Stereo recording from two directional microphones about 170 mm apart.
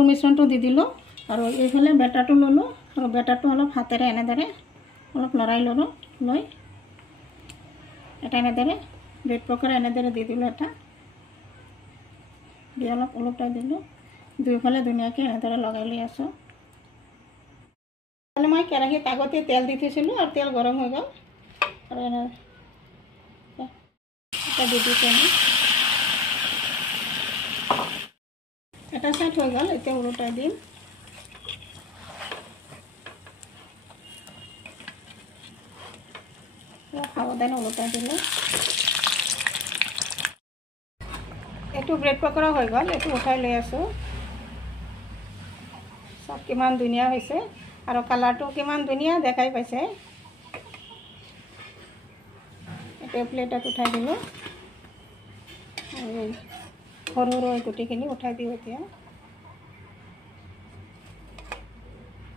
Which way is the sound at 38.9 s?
Centre (ahead or behind).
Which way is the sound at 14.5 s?
50° left (ahead or behind).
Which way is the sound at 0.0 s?
35° left (ahead or behind).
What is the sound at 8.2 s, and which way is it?
Speech, 40° left (ahead or behind).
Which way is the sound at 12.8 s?
50° left (ahead or behind).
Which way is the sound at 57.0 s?
Centre (ahead or behind).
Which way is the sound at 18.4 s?
40° left (ahead or behind).